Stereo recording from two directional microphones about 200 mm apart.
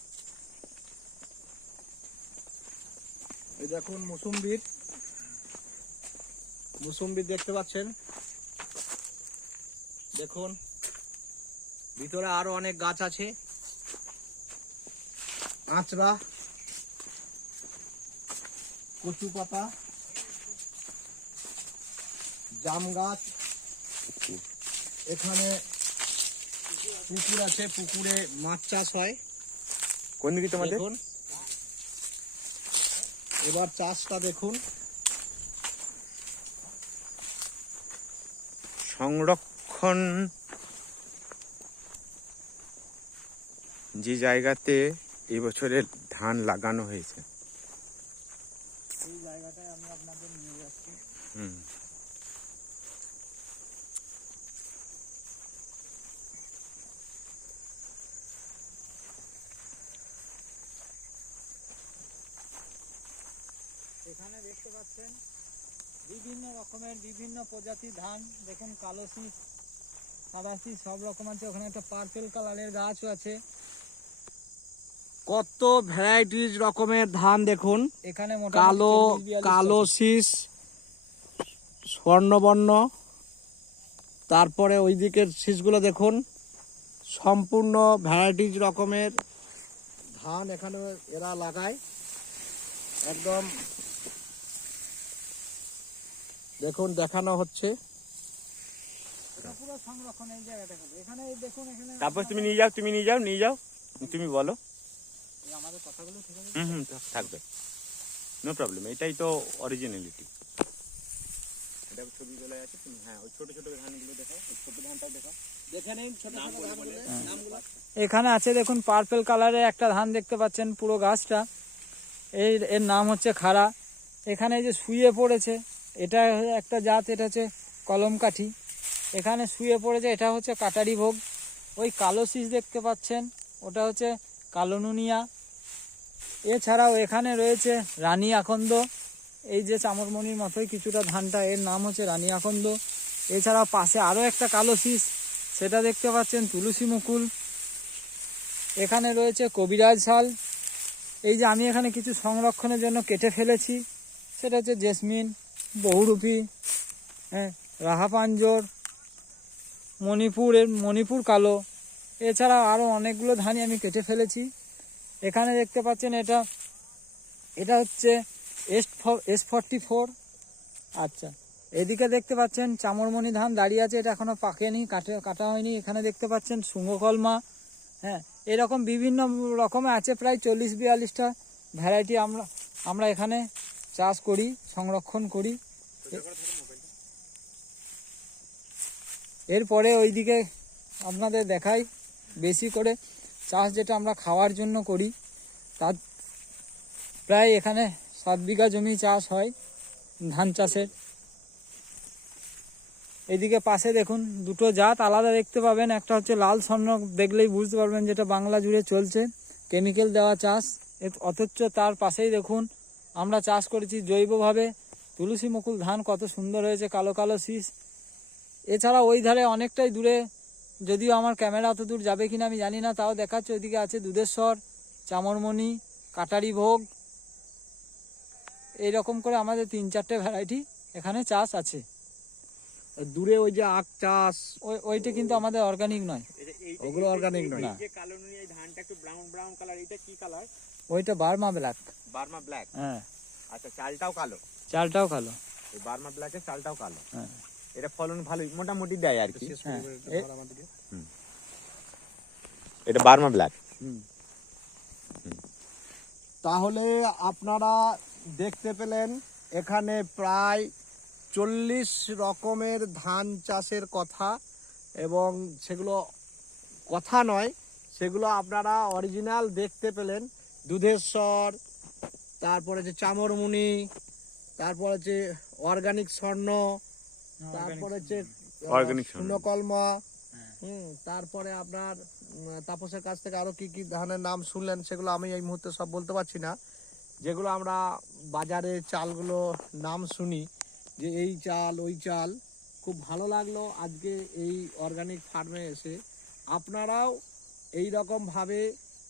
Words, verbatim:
এই দেখুন মুসুম্বি মুসুম্বি দেখতে পাচ্ছেন, দেখুন ভিতরে আরো অনেক গাছ আছে। আঁচড়া, কচু পাতা, জাম গাছ, এখানে পুকুর আছে, পুকুরে মাছ চাষ হয়। কোন দিকে তোমাদের? দেখুন এবার চাষটা দেখুন, সংরক্ষণ যে জায়গাতে এই বছরের ধান লাগানো হয়েছে এই জায়গাটায় আমি আপনাদের নিয়ে যাচ্ছি। হুম এখানে দেখতে পাচ্ছেন বিভিন্ন রকমের বিভিন্ন প্রজাতির ধান। দেখুন কালো শীষ, সাদা শীষ সব রকম আছে। ওখানে একটা পার্পেল কালারের গাছও আছে। কত ভ্যারাইটিজ রকমের ধান দেখুন। এখানে কালো কালো শীষ, স্বর্ণবর্ণ, তারপরে ওই দিকের শীষগুলো দেখুন, সম্পূর্ণ ভ্যারাইটিজ রকমের ধান এখানে এরা লাগায়। একদম দেখুন দেখানো হচ্ছে। এটা পুরো সংরক্ষণ এই জায়গাটা। এখানে দেখুন, এখানে তারপর তুমি নিয়ে যাও, তুমি নিয়ে যাও, নিয়ে যাও, তুমি বলো। আমাদের কথাগুলো ঠিক আছে? হুম হুম থাকবে, নো প্রবলেম। এটাই তো অরিজিনালিটি। এটা ছবি চলে আছে তুমি। হ্যাঁ ওই ছোট ছোট ধানগুলো দেখাও, ওই ছোট ধানটা দেখাও, দেখে নিন ছোট ছোট ধানগুলো নামগুলো। এখানে আছে দেখুন পার্পল কালারের একটা ধান দেখতে পাচ্ছেন পুরো গাছটা। এই এর নাম হচ্ছে খাড়া। এখানে যে শুয়ে পড়েছে এটা একটা জাত, এটা হচ্ছে কলমকাঠি। এখানে শুয়ে পড়েছে এটা হচ্ছে কাটারি ভোগ। ওই কালো শীষ দেখতে পাচ্ছেন ওটা হচ্ছে কালো নুনিয়া। এছাড়াও এখানে রয়েছে রানী আকন্দ, এই যে চামরমণির মতোই কিছুটা ধানটা, এর নাম হচ্ছে রানী আকন্দ। এছাড়াও পাশে আরও একটা কালো শীষ, সেটা দেখতে পাচ্ছেন তুলসী মুকুল। এখানে রয়েছে কবিরাজ শাল। এই যে আমি এখানে কিছু সংরক্ষণের জন্য কেটে ফেলেছি, সেটা হচ্ছে জেসমিন, বহুরূপী, হ্যাঁ রাহাপাঞ্জর, মণিপুরের মণিপুর কালো। এছাড়া আরও অনেকগুলো ধানই আমি কেটে ফেলেছি। এখানে দেখতে পাচ্ছেন এটা এটা হচ্ছে এস এস ফর্টি ফোর। আচ্ছা, এদিকে দেখতে পাচ্ছেন চামরমণি ধান দাঁড়িয়ে আছে, এটা এখনও পাকেনি, কাটে কাটা হয়নি। এখানে দেখতে পাচ্ছেন শুঙ্গকলমা। হ্যাঁ এরকম বিভিন্ন রকমের আছে, প্রায় চল্লিশ বিয়াল্লিশটা ভ্যারাইটি আমরা আমরা এখানে চাষ করি, সংরক্ষণ করি। এরপরে ওইদিকে আপনাদের দেখাই বেশি করে চাষ যেটা আমরা খাওয়ার জন্য করি, তার প্রায় এখানে সাত বিঘা জমি চাষ হয় ধান চাষের। এদিকে পাশে দেখুন দুটো জাত আলাদা দেখতে পাবেন, একটা হচ্ছে লাল স্বর্ণ, দেখলেই বুঝতে পারবেন যেটা বাংলা জুড়ে চলছে কেমিক্যাল দেওয়া চাষ। অথচ তার পাশেই দেখুন আমরা চাষ করেছি জৈবভাবে তুলসী মুকুল ধান, কত সুন্দর হয়েছে, কালো কালো শীষ। এছাড়া ওই ধারে অনেকটাই দূরে, যদিও আমার ক্যামেরা অত দূর যাবে কিনা আমি জানি না, তাও দেখাচ্ছে ওইদিকে আছে দুধেশ্বর, চামরমণি, কাটারি ভোগ। এইরকম করে আমাদের তিন চারটে ভ্যারাইটি এখানে চাষ আছে। দূরে ওই যে আখ চাষ, ওই ওইটা কিন্তু আমাদের অর্গানিক নয়, ওগুলো অর্গানিক নয়। এই যে কালো নুনিয়া ধানটা একটু ব্রাউন ব্রাউন কালার, এটা কি কালার? ওইটা বার্মা ব্ল্যাক। বার্মা ব্ল্যাক, হ্যাঁ। আচ্ছা, চালটাও কালো? চালটাও কালো, এই বার্মা ব্ল্যাকের চালটাও কালো। হ্যাঁ, এটা ফলন ভালোই মোটামুটি দেয় আর কি। এটা বার্মা ব্ল্যাক। তাহলে আপনারা দেখতে পেলেন এখানে প্রায় চল্লিশ রকমের ধান চাষের কথা, এবং সেগুলো কথা নয়, সেগুলো আপনারা অরিজিনাল দেখতে পেলেন। দুধেশ্বর, তারপরে যে চামরমণি, তারপরে যে অর্গানিক স্বর্ণ, তারপরে যে শুনকলমা, হুম তারপরে আপনার তাপসের কাছ থেকে আরো কি কি ধানের নাম শুনলেন, সেগুলো আমি এই মুহূর্তে সব বলতে পারছি না। যেগুলো আমরা বাজারে চালগুলো নাম শুনি যে এই চাল ওই চাল, খুব ভালো লাগলো আজকে এই অর্গানিক ফার্মে এসে। আপনারাও এই রকম ভাবে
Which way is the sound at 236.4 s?
45° left (ahead or behind).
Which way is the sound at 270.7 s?
35° left (ahead or behind).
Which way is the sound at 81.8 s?
40° left (ahead or behind).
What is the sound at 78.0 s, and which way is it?
Cricket, 45° right (ahead or behind).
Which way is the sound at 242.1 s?
Centre (ahead or behind).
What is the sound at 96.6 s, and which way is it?
Speech, 25° left (ahead or behind).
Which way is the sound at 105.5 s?
5° right (ahead or behind).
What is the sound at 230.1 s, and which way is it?
Speech, 5° right (ahead or behind).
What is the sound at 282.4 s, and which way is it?
Speech, 45° left (ahead or behind).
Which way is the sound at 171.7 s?
15° right (ahead or behind).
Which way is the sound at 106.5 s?
5° right (ahead or behind).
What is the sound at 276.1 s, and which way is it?
Cricket, 50° left (ahead or behind).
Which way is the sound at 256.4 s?
30° left (ahead or behind).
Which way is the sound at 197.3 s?
15° right (ahead or behind).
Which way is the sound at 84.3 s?
35° left (ahead or behind).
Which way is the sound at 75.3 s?
20° left (ahead or behind).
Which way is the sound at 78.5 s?
25° left (ahead or behind).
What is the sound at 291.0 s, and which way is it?
Speech, 55° left (ahead or behind).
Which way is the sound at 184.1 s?
15° right (ahead or behind).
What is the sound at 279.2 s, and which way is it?
Cricket, 45° left (ahead or behind).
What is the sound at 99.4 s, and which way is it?
Speech, 10° right (ahead or behind).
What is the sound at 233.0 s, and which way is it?
Speech, 40° left (ahead or behind).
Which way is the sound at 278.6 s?
5° right (ahead or behind).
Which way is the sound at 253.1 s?
5° left (ahead or behind).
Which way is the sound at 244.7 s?
Centre (ahead or behind).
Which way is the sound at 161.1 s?
Centre (ahead or behind).